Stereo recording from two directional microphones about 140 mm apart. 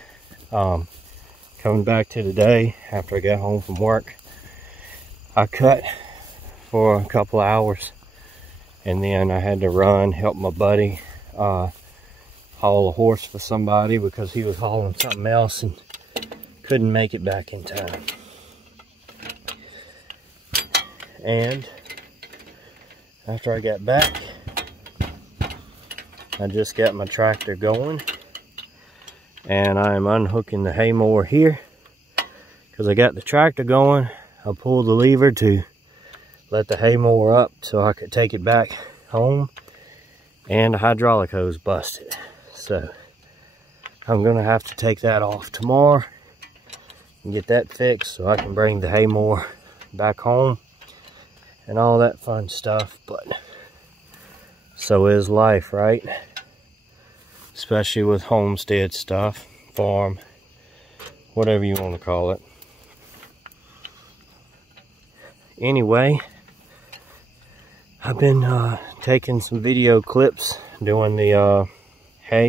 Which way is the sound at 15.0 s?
60° right (ahead or behind).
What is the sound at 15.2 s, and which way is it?
Speech, 35° right (ahead or behind).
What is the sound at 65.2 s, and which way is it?
Speech, 15° right (ahead or behind).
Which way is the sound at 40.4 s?
15° left (ahead or behind).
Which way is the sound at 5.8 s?
40° right (ahead or behind).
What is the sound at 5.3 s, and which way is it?
Speech, 15° right (ahead or behind).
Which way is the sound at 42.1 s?
25° right (ahead or behind).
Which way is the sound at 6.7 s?
5° right (ahead or behind).